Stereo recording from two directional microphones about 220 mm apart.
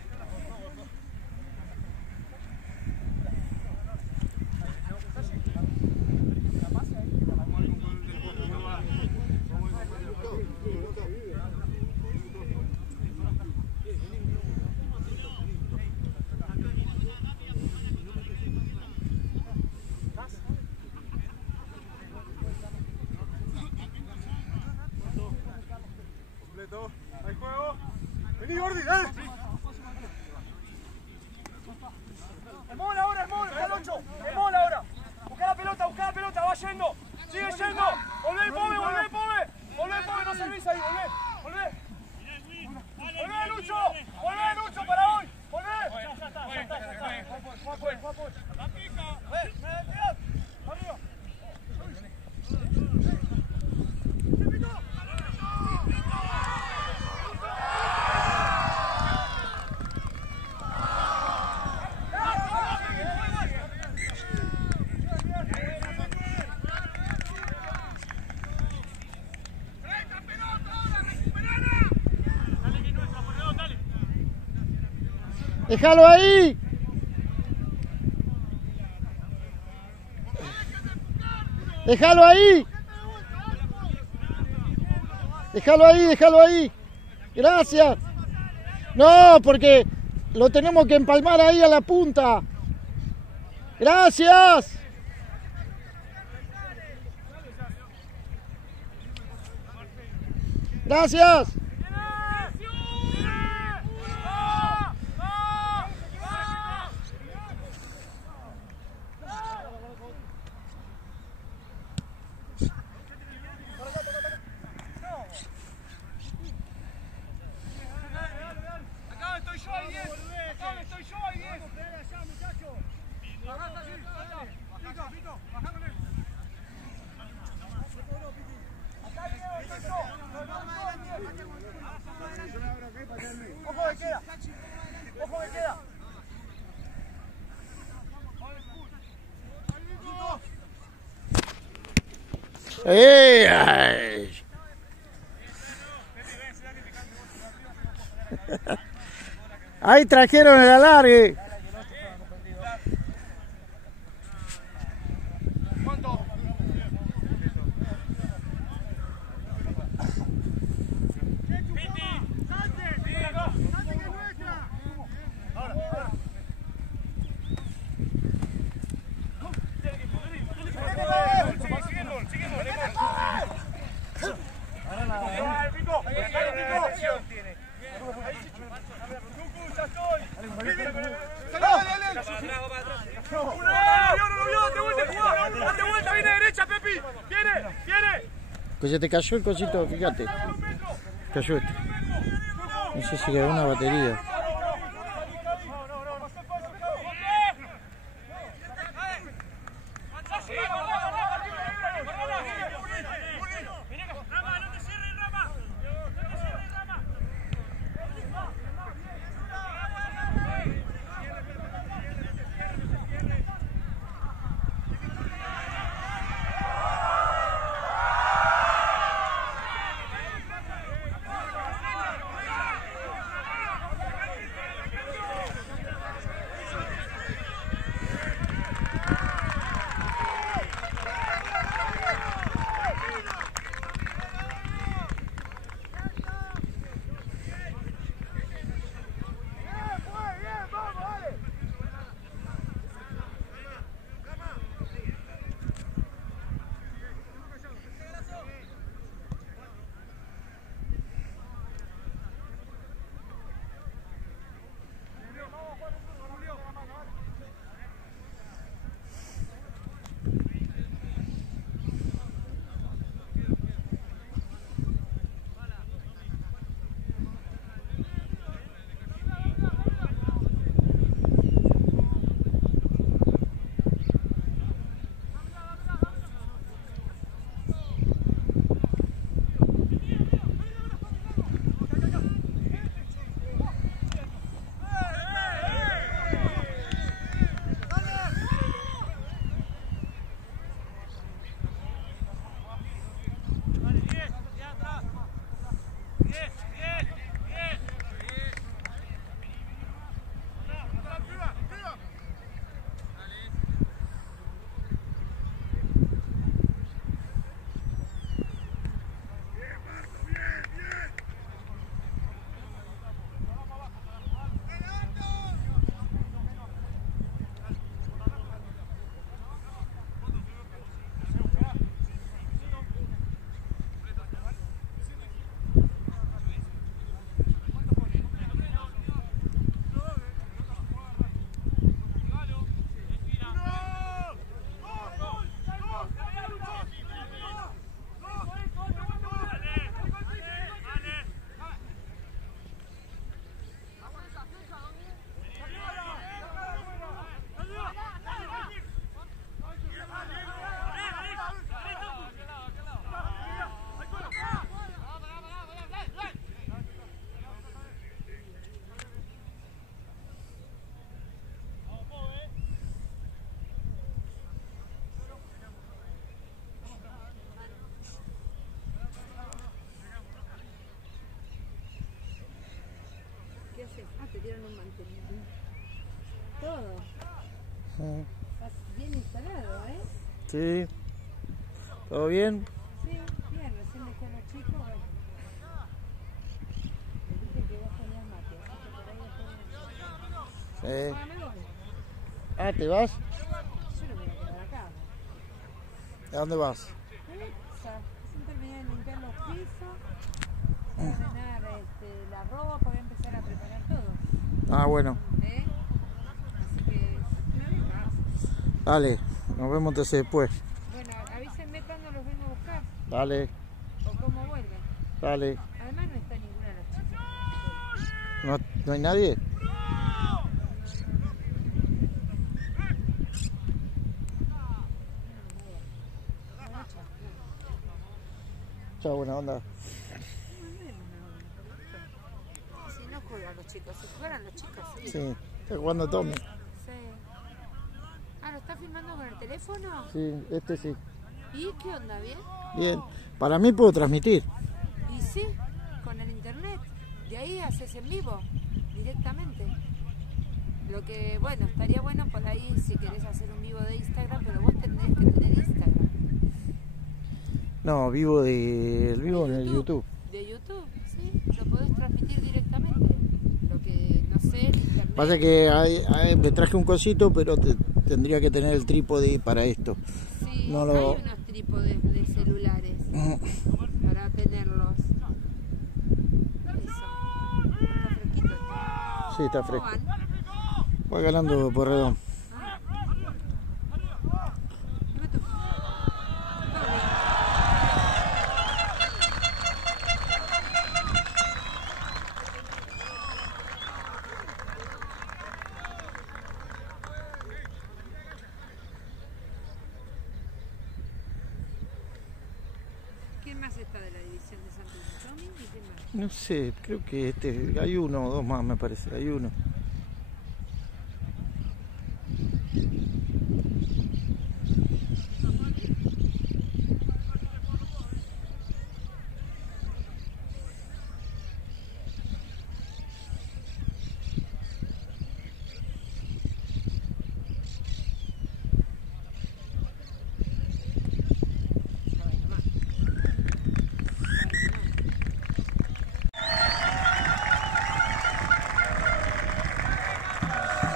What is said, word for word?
Hay juego. Vení, Gordi, dale. El mol ahora, el mol, el ocho. El mol ahora. Busca la pelota, busca la pelota, va yendo. Sigue yendo. Volvé, Pove, volvé, Pove. Volvé, Pove, no servís ahí, volvé. Volvé. Volvé, Lucho. Volvé, Lucho, para hoy. Volvé. Ya está, ya está, ya está. Juan pues, Juan pues. La pica. Arriba. ¡Déjalo ahí! ¡Déjalo ahí! ¡Déjalo ahí, déjalo ahí! ¡Gracias! No, porque lo tenemos que empalmar ahí a la punta. ¡Gracias! ¡Gracias! Ojo que queda, ojo que queda. ¡Ey! ¡Ay! Ahí trajeron el alargue. Que se te cayó el cosito, fíjate. Cayó este. No sé si quedó una batería. Ah, te dieron un mantenimiento. Todo. Sí. Estás bien instalado, ¿eh? Sí. ¿Todo bien? Sí, bien. Recién dejé a los chicos. Te dije que vos tenías mate, así que por ahí después... Sí. Ah, me voy. Ah, ¿te vas? Yo no me voy a quedar acá. ¿A dónde vas? Pizza. Es terminar de limpiar los pisos, ordenar este, la ropa, voy a empezar a preparar todo. Ah, bueno. ¿Eh? Así que me voy a casa. Dale, nos vemos entonces después. Bueno, avísenme cuando los vengo a buscar. Dale. O cómo vuelven. Dale. Además no está ninguna de las chicas. ¿No, no hay nadie? Chao, buena onda. Si no juegan los chicos, si jugaran los chicos, sí. Sí, está jugando Tommy. Sí. Ah, ¿lo está filmando con el teléfono? Sí, este sí. ¿Y qué onda? ¿Bien? Bien. Para mí puedo transmitir. ¿Y sí? Con el internet. De ahí haces en vivo, directamente. Lo que, bueno, estaría bueno por ahí si querés hacer un vivo de Instagram, pero vos tendrías que tener Instagram. No, vivo de el vivo en el YouTube. ¿De YouTube? Sí, lo podés transmitir directamente. Lo que no sé, el internet. Pasa que hay, hay, me traje un cosito, pero te, tendría que tener el trípode para esto. Sí, no lo... hay unos trípodes de celulares para tenerlos. Eso. ¿Está fresquito esto? Sí, está fresco. Va ganando por redón. ¿Quién más está de la división de Santos y Tommy? ¿Y quién más? No sé, creo que este, hay uno o dos más, me parece, hay uno.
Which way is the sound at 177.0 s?
5° left (ahead or behind).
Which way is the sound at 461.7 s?
20° right (ahead or behind).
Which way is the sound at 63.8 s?
50° right (ahead or behind).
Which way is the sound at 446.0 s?
15° right (ahead or behind).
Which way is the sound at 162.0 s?
30° right (ahead or behind).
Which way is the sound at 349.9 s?
10° right (ahead or behind).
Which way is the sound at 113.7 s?
20° left (ahead or behind).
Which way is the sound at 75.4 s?
5° left (ahead or behind).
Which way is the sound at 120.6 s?
5° right (ahead or behind).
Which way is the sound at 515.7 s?
35° right (ahead or behind).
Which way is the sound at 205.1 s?
25° left (ahead or behind).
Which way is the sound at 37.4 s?
5° right (ahead or behind).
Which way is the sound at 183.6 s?
15° left (ahead or behind).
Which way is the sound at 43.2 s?
Centre (ahead or behind).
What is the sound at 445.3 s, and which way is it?
Speech, 15° right (ahead or behind).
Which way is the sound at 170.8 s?
10° right (ahead or behind).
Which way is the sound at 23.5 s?
Centre (ahead or behind).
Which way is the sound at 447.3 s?
15° right (ahead or behind).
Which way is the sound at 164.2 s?
40° right (ahead or behind).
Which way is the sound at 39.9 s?
15° left (ahead or behind).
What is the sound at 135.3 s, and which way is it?
Speech, 10° left (ahead or behind).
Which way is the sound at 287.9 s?
15° right (ahead or behind).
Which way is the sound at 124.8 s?
15° right (ahead or behind).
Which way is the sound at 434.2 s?
15° right (ahead or behind).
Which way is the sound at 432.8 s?
15° right (ahead or behind).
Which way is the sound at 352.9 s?
Centre (ahead or behind).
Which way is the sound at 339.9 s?
10° left (ahead or behind).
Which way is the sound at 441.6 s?
15° right (ahead or behind).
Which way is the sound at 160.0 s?
15° right (ahead or behind).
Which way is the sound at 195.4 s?
20° left (ahead or behind).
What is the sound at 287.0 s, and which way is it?
Run, 55° right (ahead or behind).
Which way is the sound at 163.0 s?
10° right (ahead or behind).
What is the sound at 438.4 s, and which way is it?
Speech, 15° right (ahead or behind).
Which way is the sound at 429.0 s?
15° left (ahead or behind).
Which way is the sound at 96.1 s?
40° right (ahead or behind).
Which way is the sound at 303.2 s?
20° right (ahead or behind).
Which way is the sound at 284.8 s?
10° right (ahead or behind).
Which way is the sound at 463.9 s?
20° right (ahead or behind).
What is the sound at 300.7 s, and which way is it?
Vehicle, centre (ahead or behind).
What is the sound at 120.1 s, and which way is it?
Boat, 25° right (ahead or behind).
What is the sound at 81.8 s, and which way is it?
Speech, 5° left (ahead or behind).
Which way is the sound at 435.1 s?
15° left (ahead or behind).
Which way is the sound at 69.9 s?
35° right (ahead or behind).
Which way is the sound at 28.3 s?
10° right (ahead or behind).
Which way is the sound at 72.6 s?
5° right (ahead or behind).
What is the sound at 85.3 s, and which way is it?
Speech, 5° left (ahead or behind).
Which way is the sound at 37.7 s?
15° left (ahead or behind).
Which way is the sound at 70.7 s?
30° right (ahead or behind).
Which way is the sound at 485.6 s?
25° right (ahead or behind).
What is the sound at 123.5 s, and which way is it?
Speech, 20° right (ahead or behind).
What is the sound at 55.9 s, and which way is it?
Run, 5° left (ahead or behind).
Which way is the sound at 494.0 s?
15° right (ahead or behind).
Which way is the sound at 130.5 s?
20° right (ahead or behind).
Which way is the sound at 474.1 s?
15° right (ahead or behind).